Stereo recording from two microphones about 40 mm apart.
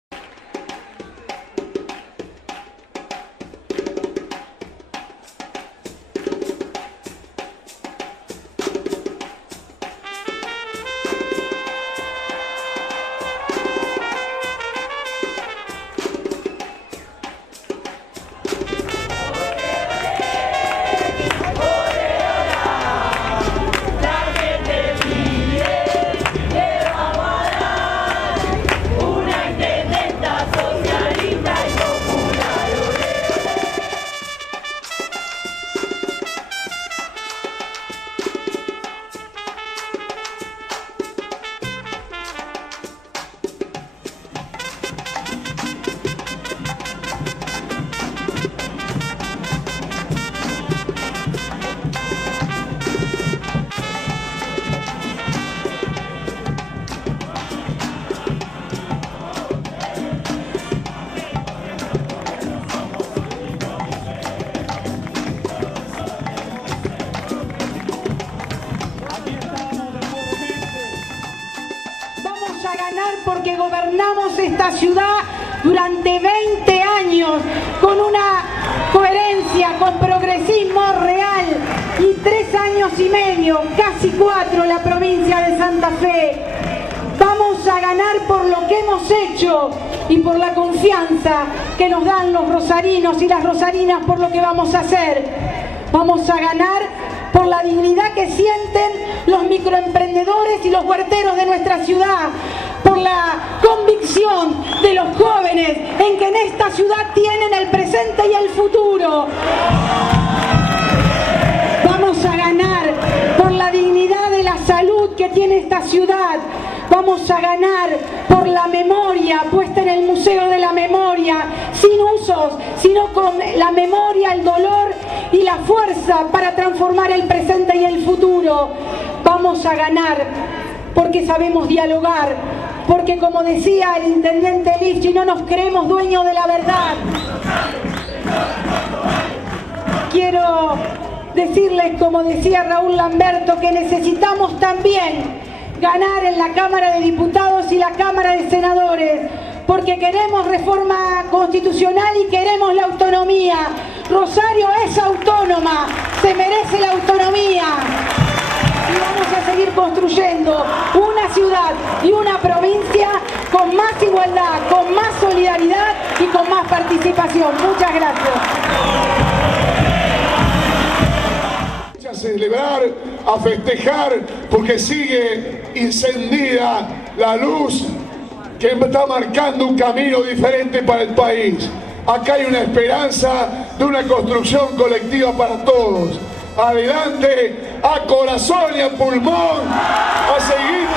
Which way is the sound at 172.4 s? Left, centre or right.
Centre.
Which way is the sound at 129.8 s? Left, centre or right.
Right.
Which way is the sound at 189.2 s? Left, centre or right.
Centre.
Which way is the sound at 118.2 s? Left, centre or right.
Right.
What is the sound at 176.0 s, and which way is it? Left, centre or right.
Speech, right.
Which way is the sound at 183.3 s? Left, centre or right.
Right.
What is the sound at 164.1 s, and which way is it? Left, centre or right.
Speech, centre.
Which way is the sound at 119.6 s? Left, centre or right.
Right.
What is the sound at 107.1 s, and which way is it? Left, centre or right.
Speech, centre.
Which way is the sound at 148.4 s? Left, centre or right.
Right.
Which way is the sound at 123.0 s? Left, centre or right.
Right.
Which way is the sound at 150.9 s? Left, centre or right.
Right.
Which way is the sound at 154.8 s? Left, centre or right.
Right.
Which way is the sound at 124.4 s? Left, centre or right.
Centre.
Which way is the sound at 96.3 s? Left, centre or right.
Right.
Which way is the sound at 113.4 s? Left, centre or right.
Right.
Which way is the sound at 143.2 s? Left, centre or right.
Right.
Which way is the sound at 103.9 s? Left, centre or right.
Right.